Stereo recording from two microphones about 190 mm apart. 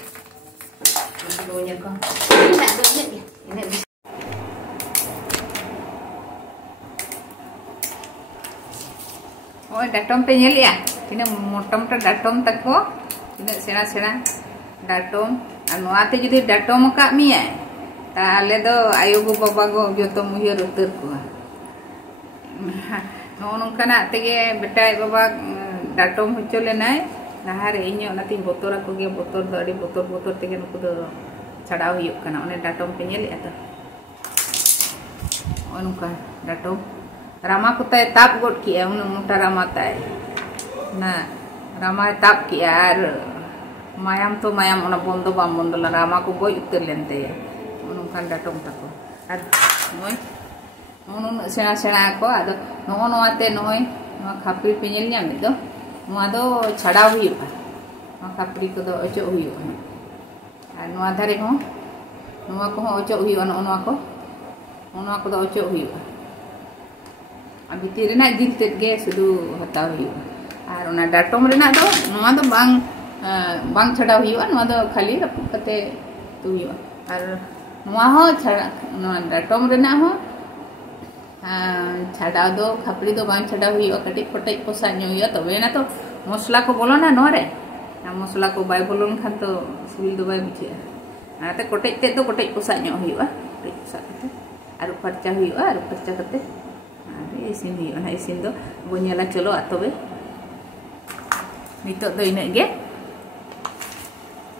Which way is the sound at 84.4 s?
20° left (ahead or behind).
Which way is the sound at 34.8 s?
25° right (ahead or behind).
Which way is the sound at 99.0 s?
15° left (ahead or behind).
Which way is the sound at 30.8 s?
10° left (ahead or behind).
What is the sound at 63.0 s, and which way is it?
A woman's voice, 20° left (ahead or behind).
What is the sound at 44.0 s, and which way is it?
A man's voice, 15° left (ahead or behind).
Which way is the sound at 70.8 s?
20° left (ahead or behind).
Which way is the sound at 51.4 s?
15° left (ahead or behind).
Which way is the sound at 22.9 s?
10° left (ahead or behind).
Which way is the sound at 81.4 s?
20° left (ahead or behind).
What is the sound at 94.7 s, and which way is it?
A woman's voice, 15° left (ahead or behind).